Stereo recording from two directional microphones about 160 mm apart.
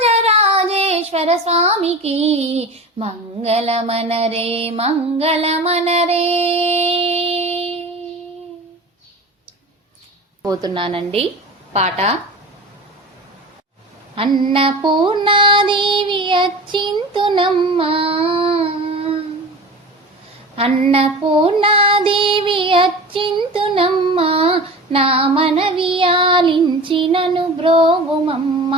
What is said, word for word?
రాజరాజేశ్వర స్వామికి మంగళమనరే మంగళమనరే. పోతున్నానండి పాట. అన్నపూర్ణాదేవి అచ్చింతునమ్మా, అన్నపూర్ణాదేవి అచ్చింతునమ్మా, నా మనవి ఆలించి నన్ను బ్రోవుమమ్మ.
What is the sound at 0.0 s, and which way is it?
Child singing, 40° right (ahead or behind).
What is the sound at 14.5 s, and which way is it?
Child singing, 35° right (ahead or behind).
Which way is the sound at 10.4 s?
25° right (ahead or behind).